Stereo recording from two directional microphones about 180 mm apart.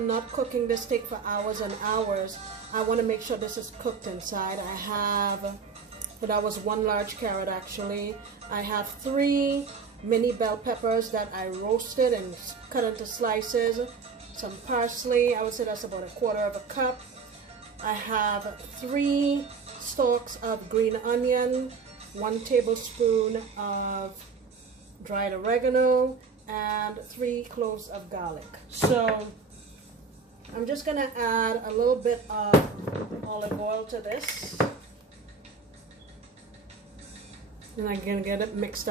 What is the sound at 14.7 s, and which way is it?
Speech, 45° right (ahead or behind).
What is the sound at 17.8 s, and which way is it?
Speech, 50° right (ahead or behind).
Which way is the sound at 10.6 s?
50° right (ahead or behind).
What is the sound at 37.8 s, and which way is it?
Speech, 50° right (ahead or behind).